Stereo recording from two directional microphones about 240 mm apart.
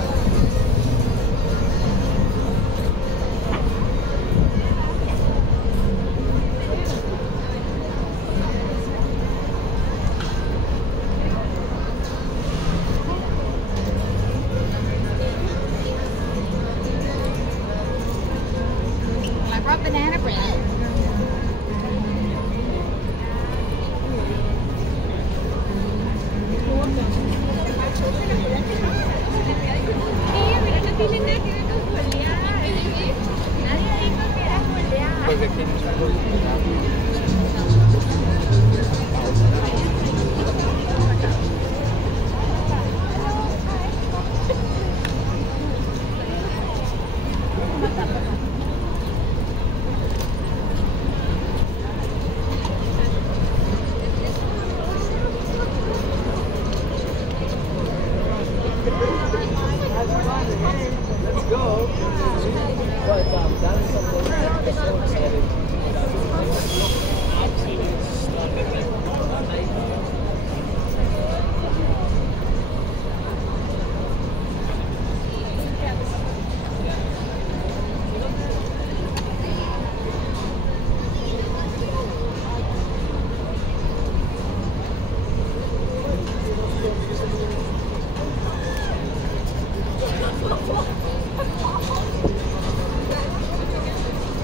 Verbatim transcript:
Banana bread. Let's go. But um, that is something that I'm so excited. Absolutely stunning.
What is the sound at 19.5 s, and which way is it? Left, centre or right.
Vehicle, right.